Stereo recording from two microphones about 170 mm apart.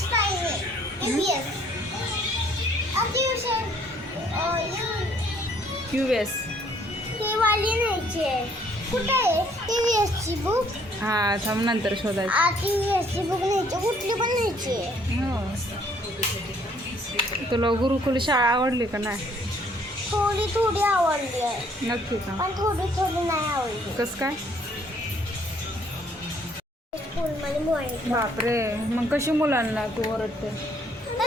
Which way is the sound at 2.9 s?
15° right (ahead or behind).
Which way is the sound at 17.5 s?
25° right (ahead or behind).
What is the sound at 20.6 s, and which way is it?
Speech, 10° right (ahead or behind).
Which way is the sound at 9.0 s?
15° right (ahead or behind).